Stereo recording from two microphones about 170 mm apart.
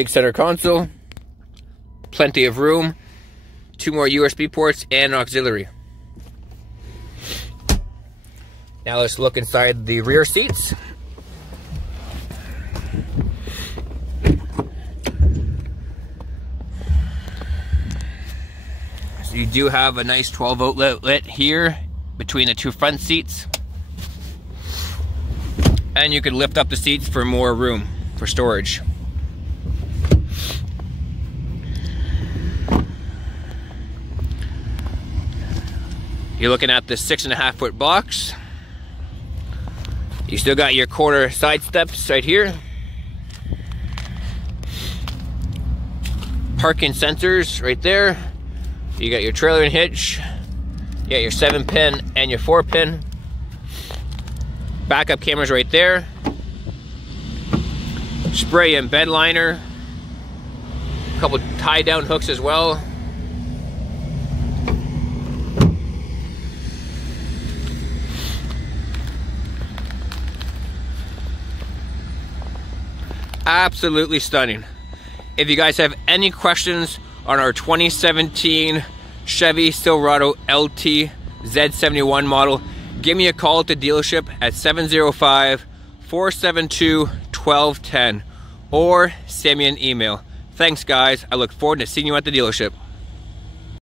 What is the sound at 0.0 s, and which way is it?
Speech, 10° right (ahead or behind).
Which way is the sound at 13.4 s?
10° left (ahead or behind).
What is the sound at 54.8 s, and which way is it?
Speech, centre (ahead or behind).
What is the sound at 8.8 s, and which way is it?
Speech, 25° right (ahead or behind).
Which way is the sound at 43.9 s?
Centre (ahead or behind).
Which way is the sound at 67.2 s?
75° left (ahead or behind).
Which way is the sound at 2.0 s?
5° right (ahead or behind).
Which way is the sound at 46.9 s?
Centre (ahead or behind).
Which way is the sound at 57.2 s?
35° left (ahead or behind).